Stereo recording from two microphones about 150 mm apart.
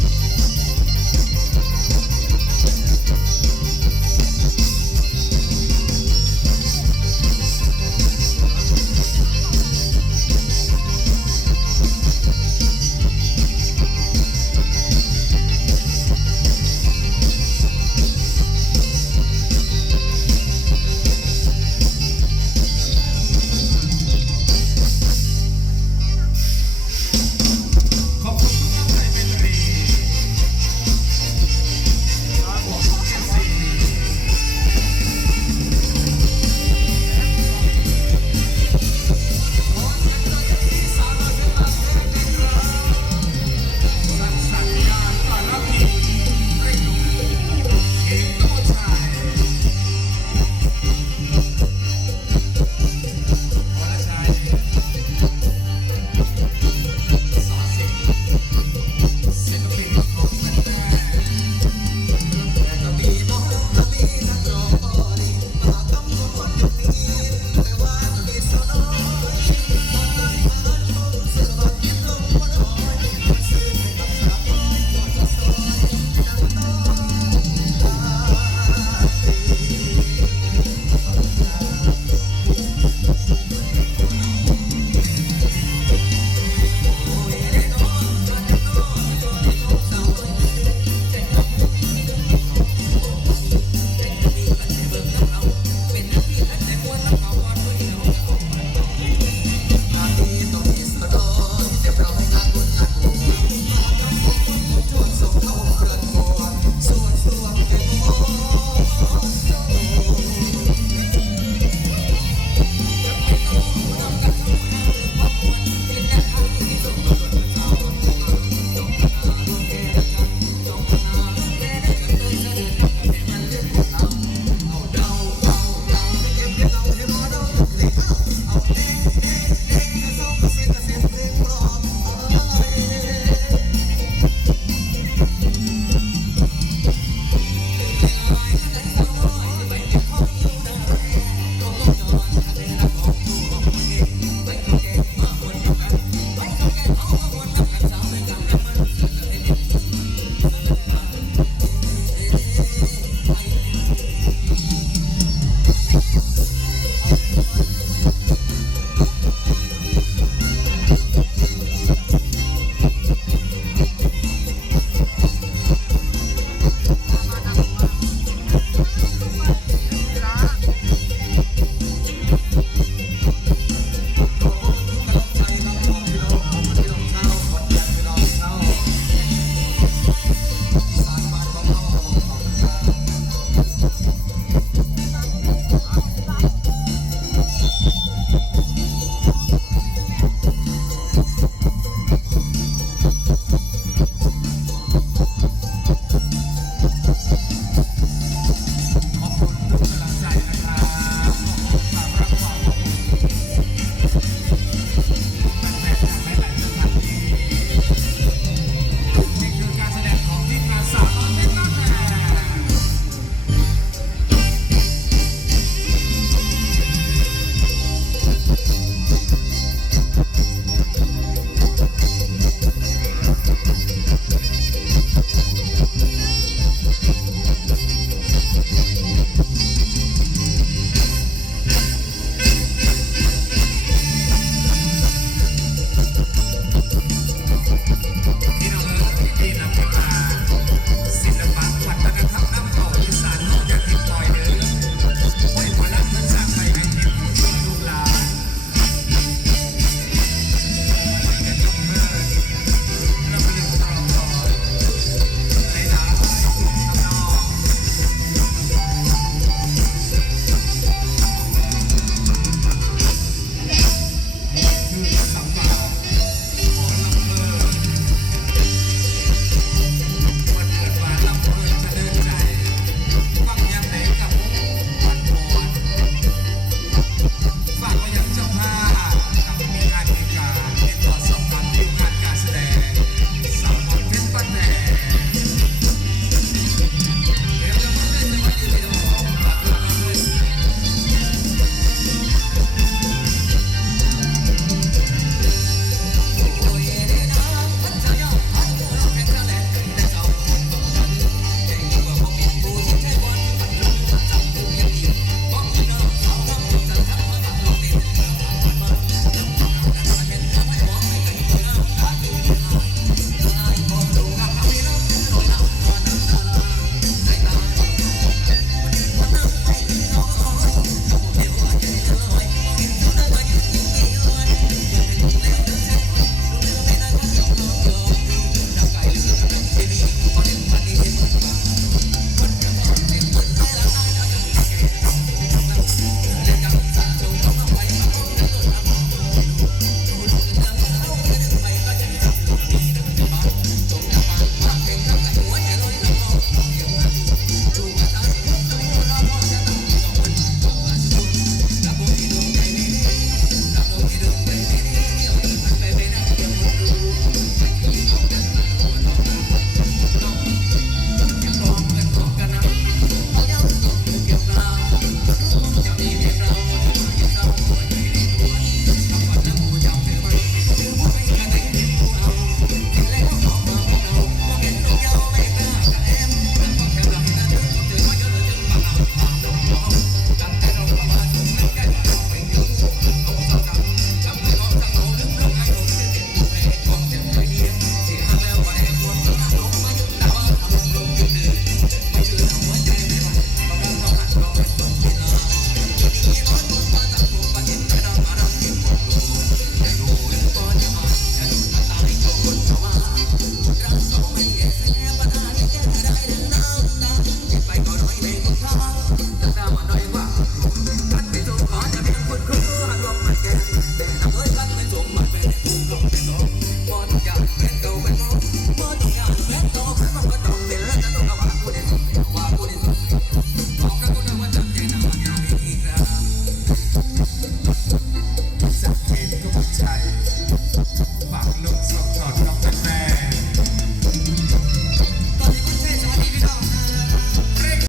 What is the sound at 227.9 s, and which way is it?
Music, 60° right (ahead or behind).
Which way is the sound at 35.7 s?
60° right (ahead or behind).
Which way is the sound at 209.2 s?
45° right (ahead or behind).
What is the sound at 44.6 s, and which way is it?
Music, 45° right (ahead or behind).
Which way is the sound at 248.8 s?
60° right (ahead or behind).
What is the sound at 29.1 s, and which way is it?
Music, 55° right (ahead or behind).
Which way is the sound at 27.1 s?
55° right (ahead or behind).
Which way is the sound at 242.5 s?
60° right (ahead or behind).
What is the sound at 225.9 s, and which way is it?
Music, 55° right (ahead or behind).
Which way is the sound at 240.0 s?
60° right (ahead or behind).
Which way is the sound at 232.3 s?
60° right (ahead or behind).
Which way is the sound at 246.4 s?
60° right (ahead or behind).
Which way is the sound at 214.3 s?
60° right (ahead or behind).